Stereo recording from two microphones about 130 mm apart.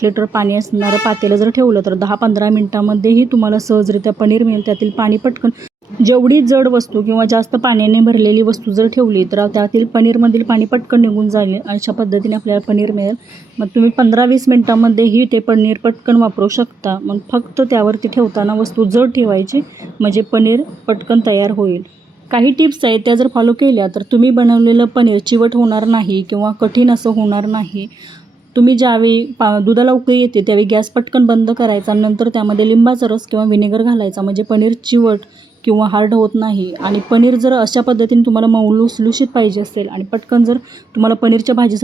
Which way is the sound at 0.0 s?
25° right (ahead or behind).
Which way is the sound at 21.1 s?
25° right (ahead or behind).